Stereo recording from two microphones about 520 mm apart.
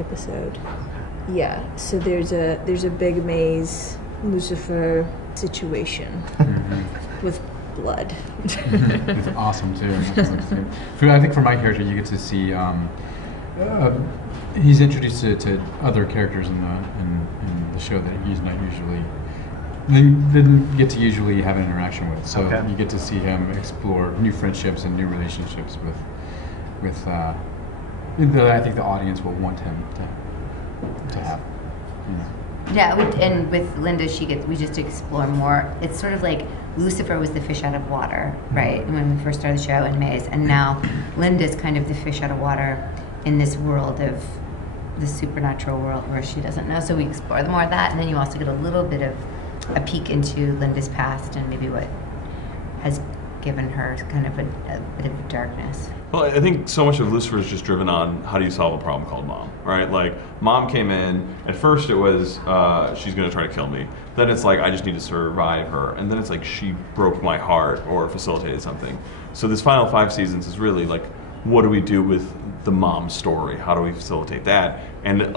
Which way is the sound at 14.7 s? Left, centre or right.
Left.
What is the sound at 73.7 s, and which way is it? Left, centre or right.
A man's voice, left.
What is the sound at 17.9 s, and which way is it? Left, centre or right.
Speech, left.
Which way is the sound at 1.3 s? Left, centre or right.
Centre.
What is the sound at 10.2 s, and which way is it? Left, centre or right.
Speech, left.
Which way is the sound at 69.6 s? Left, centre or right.
Left.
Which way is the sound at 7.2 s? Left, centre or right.
Centre.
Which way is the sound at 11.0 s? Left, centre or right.
Left.